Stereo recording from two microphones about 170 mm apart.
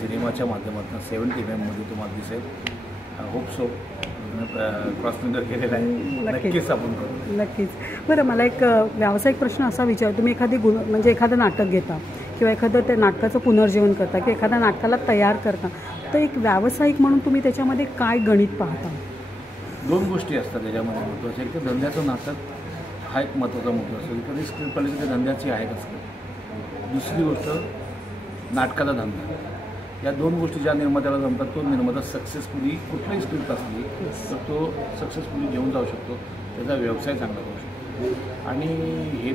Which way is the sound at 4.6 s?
5° left (ahead or behind).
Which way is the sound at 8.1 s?
15° left (ahead or behind).